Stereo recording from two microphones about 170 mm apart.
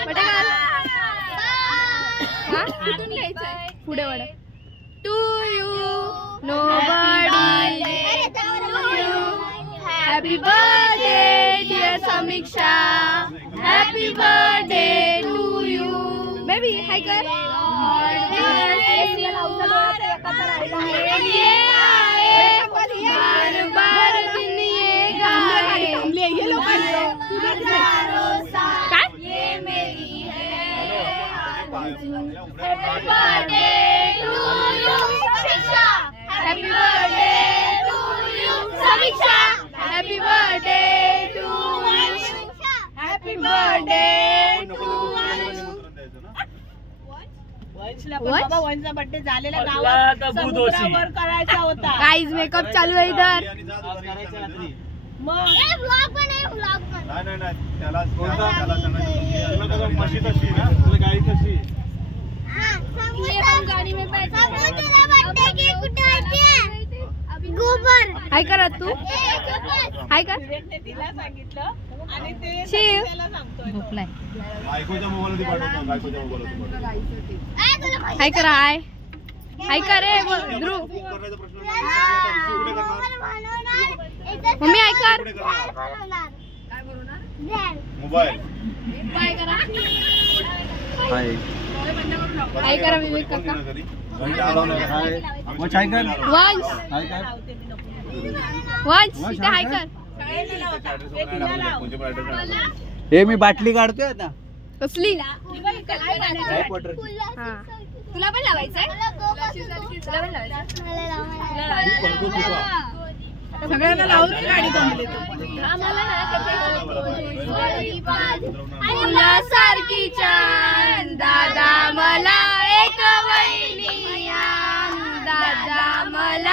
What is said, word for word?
पुढे vada to you nobody happy birthday dear Samiksha happy birthday to you baby hi कर बार बार दिन ये गाए ये लोग काय ये मेरी है happy birthday to you Samiksha happy birthday to you Samiksha happy birthday to you happy birthday to बाबा वंशचा बर्थडे झालेला गावात समुद्रावर करायचा होता गाइस मेकअप चालू आहे इधर मग ए व्लॉग पण आहे व्लॉग पण नाही नाही नाही त्याला कोणता त्याला त्याला मशी तशी ना तुला गाडी तशी हां समुद्र गाडी में बैठ समुद्र बर्थडे की कुठाती है गोबर हाय कर तू हाय कर ने तिला सांगितलं आणि ते त्याला सांगतोय झोपलाय बायकोच्या मोबाईलमध्ये पाठवतो बायकोच्या मोबाईलमध्ये हाय कर हाय हाय कर रे ध्रुव मम्मी हाय कर काय बोलणार मोबाईल हाय करा हाय हाय करा विवेक काका हाय वॉच हाय कर वॉच हाय कर वॉच इथे हाय कर हे मी बाटली काढतोय आता कसली काय वॉटर हां तुला पण लावायचंय तुला पण लावायचं सगळ्यांना लावून गाडी थांबले आम्हाला ना सारखी चांद दादा मला एक वहिनी दादा मला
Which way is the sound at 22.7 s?
40° left (ahead or behind).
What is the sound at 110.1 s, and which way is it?
Speech, 15° right (ahead or behind).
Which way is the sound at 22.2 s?
30° left (ahead or behind).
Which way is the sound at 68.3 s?
15° left (ahead or behind).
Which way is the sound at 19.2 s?
45° right (ahead or behind).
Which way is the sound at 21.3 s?
30° left (ahead or behind).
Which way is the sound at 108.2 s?
30° right (ahead or behind).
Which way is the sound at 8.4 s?
55° left (ahead or behind).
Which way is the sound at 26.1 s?
35° left (ahead or behind).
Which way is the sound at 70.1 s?
10° left (ahead or behind).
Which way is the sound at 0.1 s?
Centre (ahead or behind).